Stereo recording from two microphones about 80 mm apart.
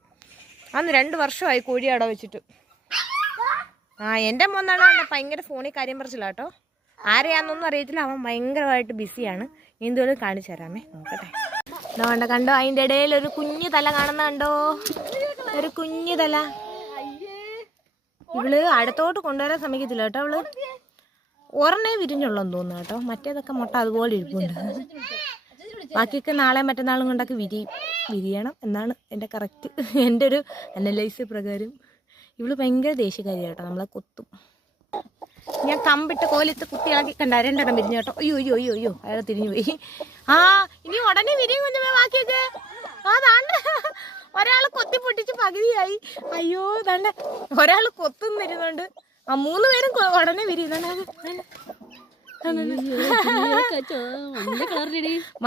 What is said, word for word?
അന്ന് രണ്ട് വർഷമായി കോഴി അവിടെ വെച്ചിട്ട്. ആ എൻ്റെ മോന്നാണ് അവൻ്റെ ഭയങ്കര ഫോണിൽ കാര്യം പറിച്ചില്ല കേട്ടോ. ആരെയാണെന്നൊന്നും അറിയത്തില്ല, അവൻ ഭയങ്കരമായിട്ട് ബിസിയാണ്. എന്തുപോലും കാണിച്ചു തരാമേ, നോക്കട്ടെ. എന്താ വേണ്ട കണ്ടോ, അതിൻ്റെ ഇടയിൽ ഒരു കുഞ്ഞു തല കാണുന്ന കണ്ടോ, ഒരു കുഞ്ഞു തല. ഇവള് അടുത്തോട്ട് കൊണ്ടുവരാൻ ശ്രമിക്കത്തില്ല കേട്ടോ. അവള് ഒരെണ്ണേ വിരിഞ്ഞുള്ളെന്ന് തോന്നുന്നു കേട്ടോ. മറ്റേതൊക്കെ മുട്ട അതുപോലെ ഇരിപ്പുണ്ട്. ബാക്കിയൊക്കെ നാളെ മറ്റന്നാളും കൊണ്ടൊക്കെ വിരിയും വിരിയണം എന്നാണ് എൻ്റെ കറക്റ്റ് എൻ്റെ ഒരു അനലൈസ് പ്രകാരം. ഇവള് ഭയങ്കര ദേഷ്യക്കാരി കേട്ടോ, നമ്മളെ കൊത്തും. ഞാൻ കമ്പിട്ട് കോലത്ത് കുട്ടികളാക്കി കണ്ട രണ്ടെണ്ണം വിരിഞ്ഞു കേട്ടോ. അയ്യോ അയ്യോ അയ്യോ അയ്യോ അയാൾ തിരിഞ്ഞു പോയി. ആ ഇനി ഉടനെ വിരിയും കുഞ്ഞമ്മ ബാക്കിയൊക്കെ. ആ താണ്ട ഒരാൾ കൊത്തി പൊട്ടിച്ച് പകുതിയായി. അയ്യോ താണ്ട ഒരാൾ കൊത്തുന്നിരുന്നുണ്ട്. ആ മൂന്ന് പേരും ഉടനെ വിരിയുന്നുണ്ട്.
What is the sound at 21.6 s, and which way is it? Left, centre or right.
A child's voice, left.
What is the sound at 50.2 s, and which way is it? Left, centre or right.
Speech, left.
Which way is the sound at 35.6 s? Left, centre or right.
Left.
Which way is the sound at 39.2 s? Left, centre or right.
Left.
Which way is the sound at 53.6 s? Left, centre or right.
Left.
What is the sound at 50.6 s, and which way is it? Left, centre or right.
Speech, left.